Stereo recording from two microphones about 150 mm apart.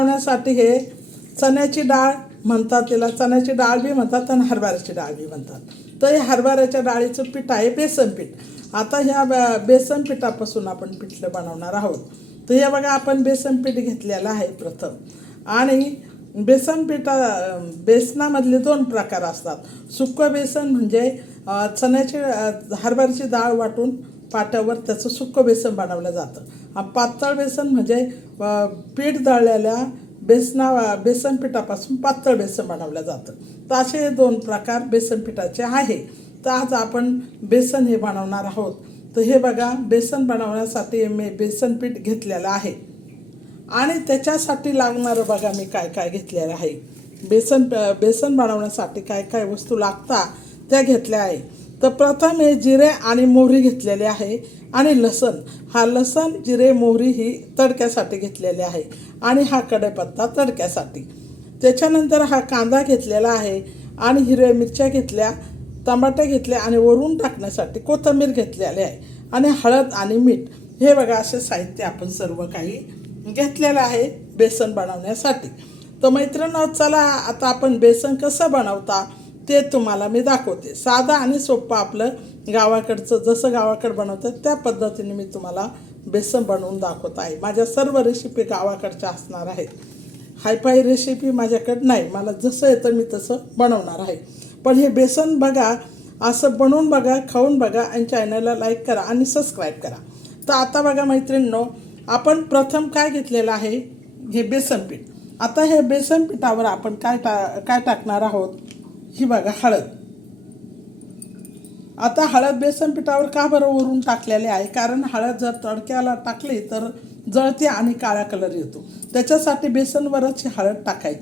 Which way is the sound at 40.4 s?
10° left (ahead or behind).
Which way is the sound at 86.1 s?
10° left (ahead or behind).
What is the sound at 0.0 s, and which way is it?
A woman's voice, 15° left (ahead or behind).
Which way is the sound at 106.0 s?
Centre (ahead or behind).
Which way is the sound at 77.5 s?
10° left (ahead or behind).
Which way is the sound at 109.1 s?
5° left (ahead or behind).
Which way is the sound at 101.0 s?
10° left (ahead or behind).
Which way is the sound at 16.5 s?
10° left (ahead or behind).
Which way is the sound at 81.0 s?
5° left (ahead or behind).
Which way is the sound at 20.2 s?
10° left (ahead or behind).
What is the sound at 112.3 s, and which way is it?
A woman's voice, 5° left (ahead or behind).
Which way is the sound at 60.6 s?
15° left (ahead or behind).